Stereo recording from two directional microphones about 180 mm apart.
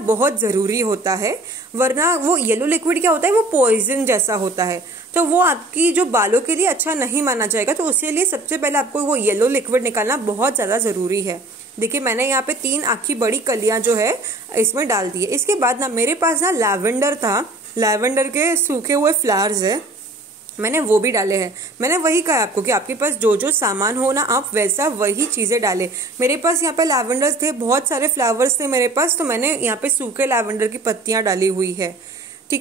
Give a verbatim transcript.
बहुत ज़रूरी होता है, वरना वो येलो लिक्विड क्या होता है, वो पॉइजन जैसा होता है, तो वो आपकी जो बालों के लिए अच्छा नहीं माना जाएगा। तो उसके लिए सबसे पहले आपको वो येलो लिक्विड निकालना बहुत ज़्यादा ज़रूरी है। देखिए मैंने यहाँ पे तीन आखी बड़ी कलियां जो है इसमें डाल दी है। इसके बाद ना मेरे पास ना लैवेंडर था, लैवेंडर के सूखे हुए फ्लावर्स है, मैंने वो भी डाले हैं। मैंने वही कहा आपको कि आपके पास जो जो सामान हो ना आप वैसा वही चीज़ें डालें। मेरे पास यहाँ पे लैवेंडर्स थे, बहुत सारे फ्लावर्स थे मेरे पास, तो मैंने यहाँ पे सूखे लैवेंडर की पत्तियाँ डाली हुई है।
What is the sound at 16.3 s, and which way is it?
A woman's voice, 15° right (ahead or behind).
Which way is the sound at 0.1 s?
10° right (ahead or behind).